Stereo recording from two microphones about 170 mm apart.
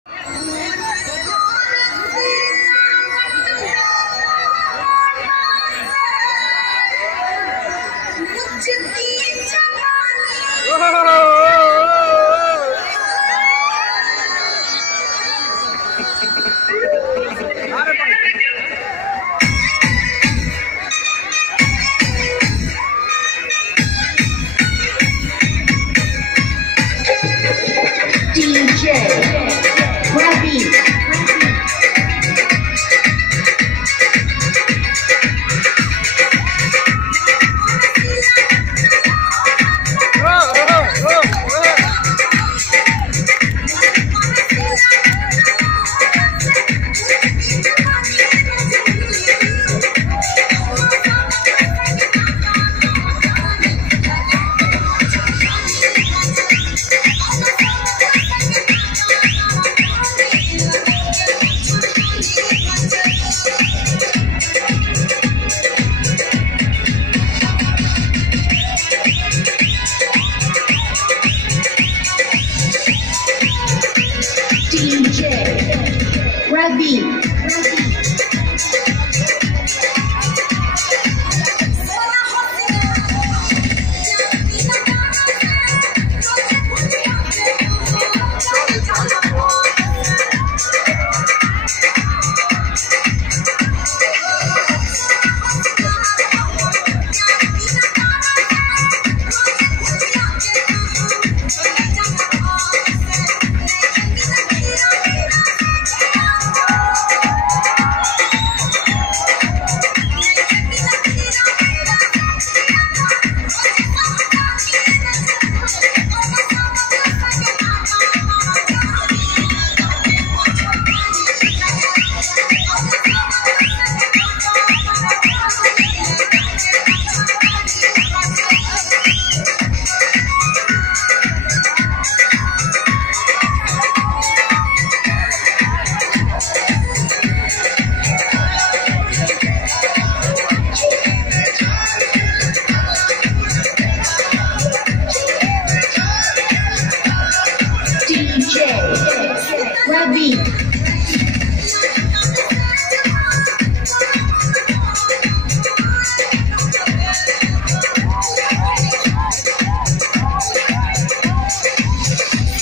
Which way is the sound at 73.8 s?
20° right (ahead or behind).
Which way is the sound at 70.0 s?
25° right (ahead or behind).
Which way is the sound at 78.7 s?
20° right (ahead or behind).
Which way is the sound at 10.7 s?
Centre (ahead or behind).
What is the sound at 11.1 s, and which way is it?
Howl, 10° left (ahead or behind).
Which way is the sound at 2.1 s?
40° right (ahead or behind).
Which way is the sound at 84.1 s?
25° right (ahead or behind).